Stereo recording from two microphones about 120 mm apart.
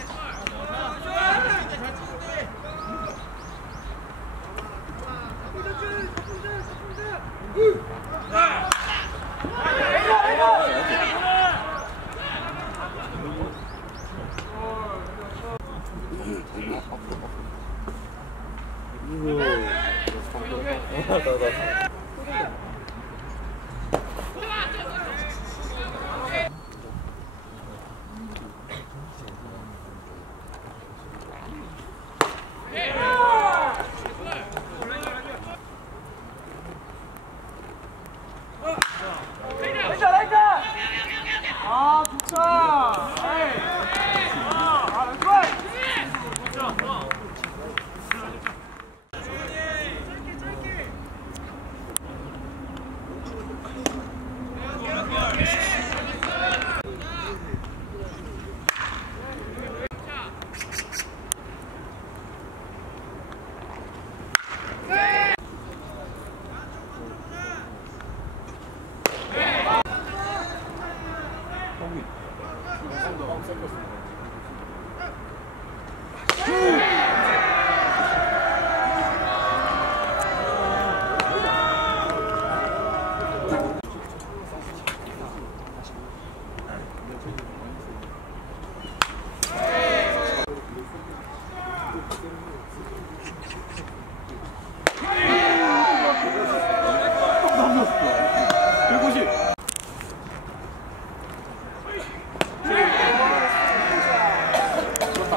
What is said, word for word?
아 좋다.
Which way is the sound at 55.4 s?
35° right (ahead or behind).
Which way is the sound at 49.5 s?
20° right (ahead or behind).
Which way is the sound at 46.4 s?
15° left (ahead or behind).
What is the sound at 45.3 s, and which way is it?
Run, 5° left (ahead or behind).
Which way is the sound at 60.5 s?
30° right (ahead or behind).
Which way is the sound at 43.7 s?
20° left (ahead or behind).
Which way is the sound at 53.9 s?
25° right (ahead or behind).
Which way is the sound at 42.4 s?
Centre (ahead or behind).